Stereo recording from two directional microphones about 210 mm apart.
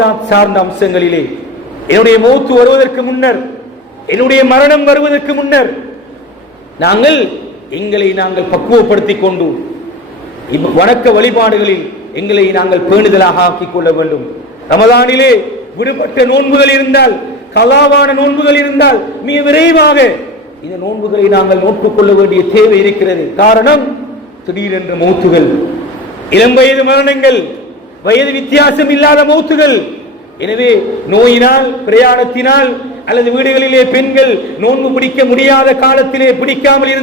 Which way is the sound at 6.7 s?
55° left (ahead or behind).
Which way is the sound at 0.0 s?
55° left (ahead or behind).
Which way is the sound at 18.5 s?
55° left (ahead or behind).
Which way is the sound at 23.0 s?
45° left (ahead or behind).